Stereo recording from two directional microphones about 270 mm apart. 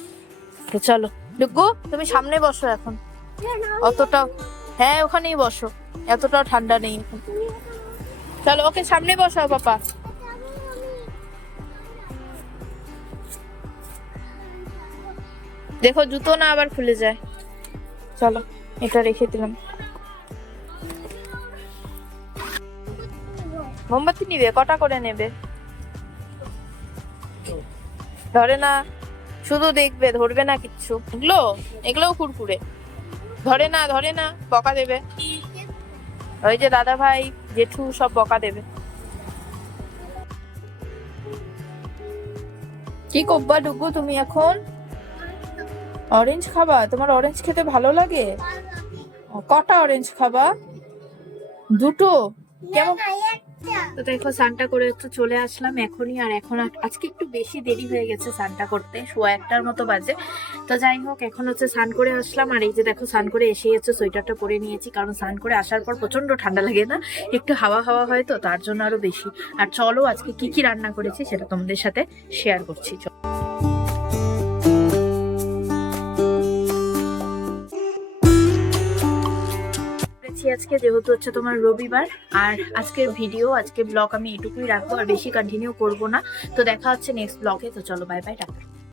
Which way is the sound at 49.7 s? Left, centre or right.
Centre.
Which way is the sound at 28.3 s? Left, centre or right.
Centre.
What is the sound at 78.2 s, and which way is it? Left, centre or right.
Music, centre.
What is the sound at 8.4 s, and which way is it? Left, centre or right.
Speech, centre.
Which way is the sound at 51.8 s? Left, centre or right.
Centre.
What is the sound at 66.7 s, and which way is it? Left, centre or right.
Speech, centre.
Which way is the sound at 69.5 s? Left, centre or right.
Centre.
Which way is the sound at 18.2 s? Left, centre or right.
Centre.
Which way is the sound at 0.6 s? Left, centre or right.
Centre.